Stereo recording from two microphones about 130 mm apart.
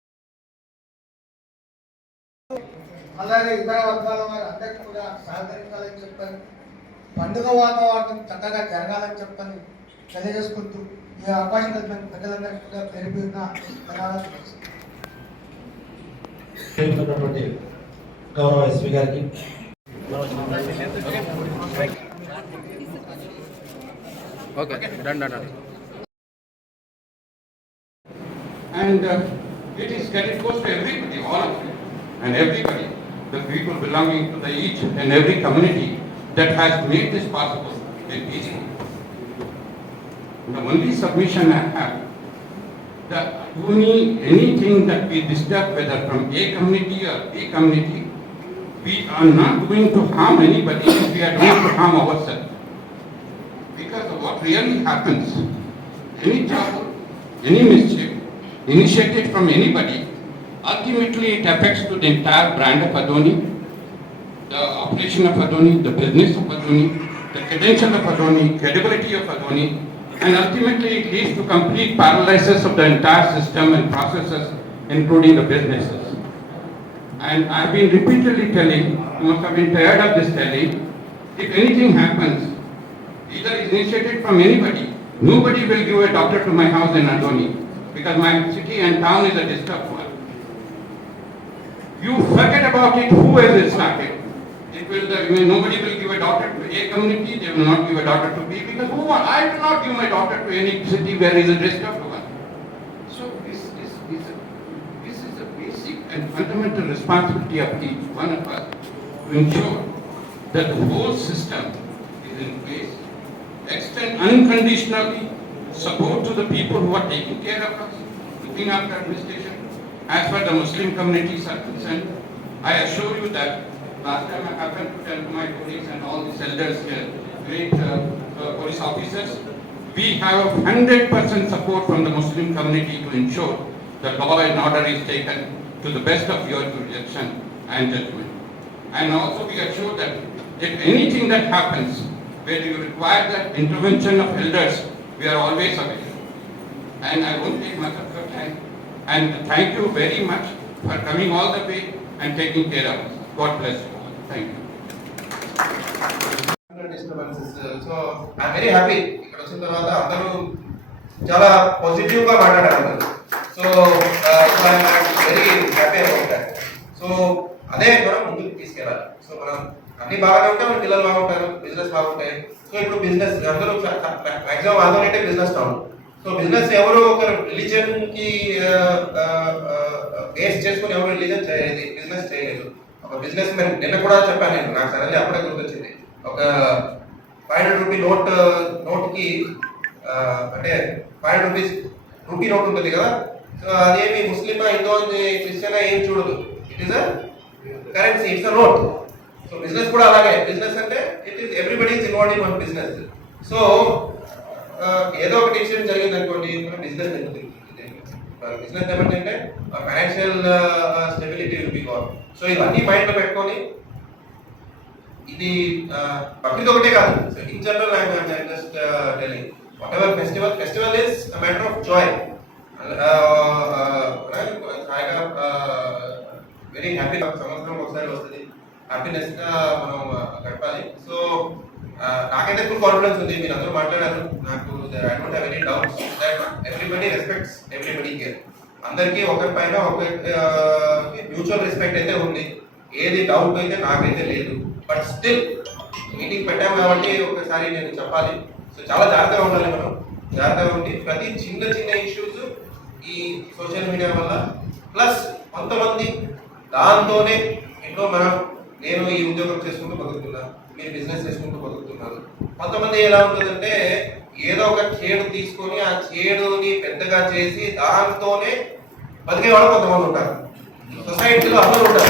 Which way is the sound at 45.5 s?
20° right (ahead or behind).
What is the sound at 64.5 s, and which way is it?
A man's voice, 50° right (ahead or behind).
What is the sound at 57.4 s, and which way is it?
A man's voice, 35° right (ahead or behind).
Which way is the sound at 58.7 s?
35° right (ahead or behind).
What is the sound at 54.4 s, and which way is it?
A man's voice, 30° right (ahead or behind).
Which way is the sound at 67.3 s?
35° right (ahead or behind).